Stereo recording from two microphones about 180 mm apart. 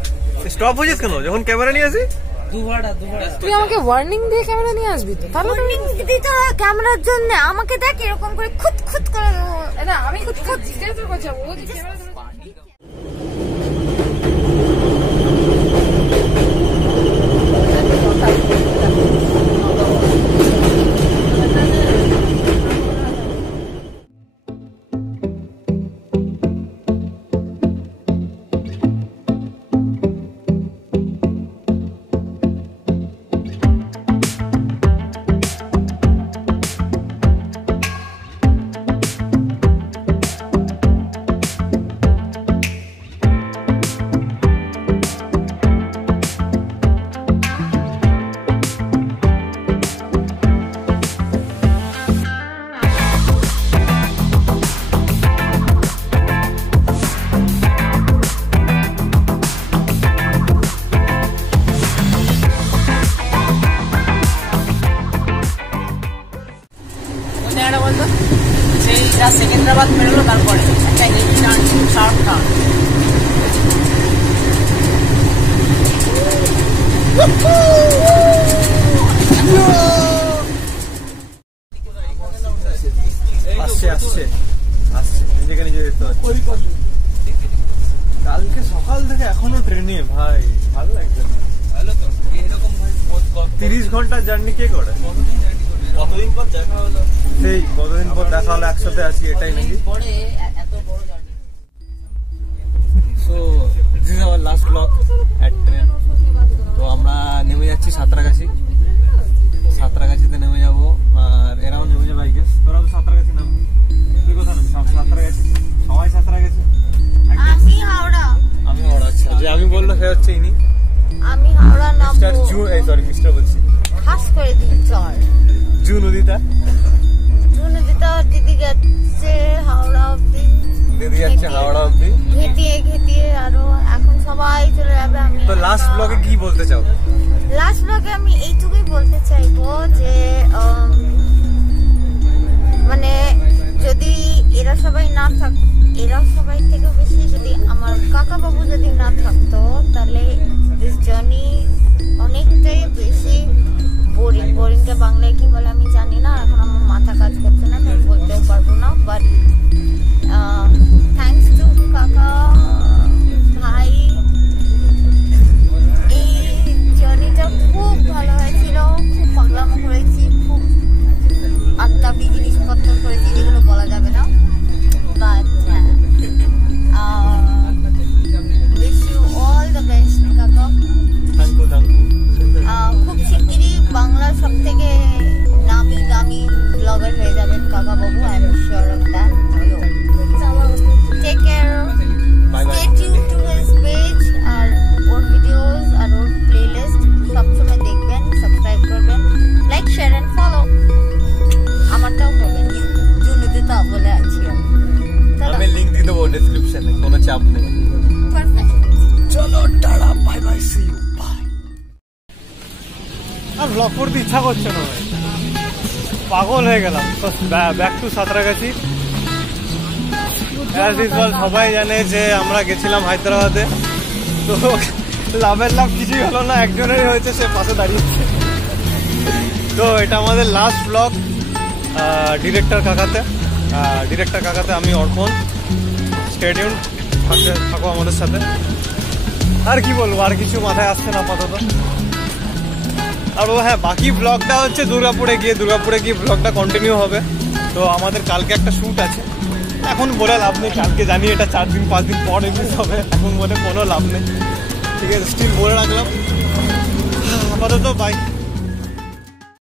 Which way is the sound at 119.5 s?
30° left (ahead or behind).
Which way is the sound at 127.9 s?
Centre (ahead or behind).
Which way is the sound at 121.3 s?
Centre (ahead or behind).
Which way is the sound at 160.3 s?
Centre (ahead or behind).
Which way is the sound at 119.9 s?
15° left (ahead or behind).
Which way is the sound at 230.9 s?
5° left (ahead or behind).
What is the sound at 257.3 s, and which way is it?
Music, centre (ahead or behind).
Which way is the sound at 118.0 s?
85° left.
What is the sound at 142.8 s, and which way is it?
Music, centre (ahead or behind).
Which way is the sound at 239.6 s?
10° left (ahead or behind).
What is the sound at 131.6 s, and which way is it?
Speech, 20° left (ahead or behind).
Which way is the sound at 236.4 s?
Centre (ahead or behind).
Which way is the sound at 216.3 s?
Centre (ahead or behind).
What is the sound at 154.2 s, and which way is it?
Music, 5° right (ahead or behind).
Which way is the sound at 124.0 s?
5° right (ahead or behind).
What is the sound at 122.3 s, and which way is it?
Speech, 20° left (ahead or behind).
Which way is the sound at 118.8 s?
55° left (ahead or behind).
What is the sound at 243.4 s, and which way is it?
Speech, 5° left (ahead or behind).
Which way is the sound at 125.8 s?
15° left (ahead or behind).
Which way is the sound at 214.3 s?
Centre (ahead or behind).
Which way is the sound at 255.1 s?
20° right (ahead or behind).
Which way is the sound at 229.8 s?
10° right (ahead or behind).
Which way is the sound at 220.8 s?
10° right (ahead or behind).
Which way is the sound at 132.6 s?
Centre (ahead or behind).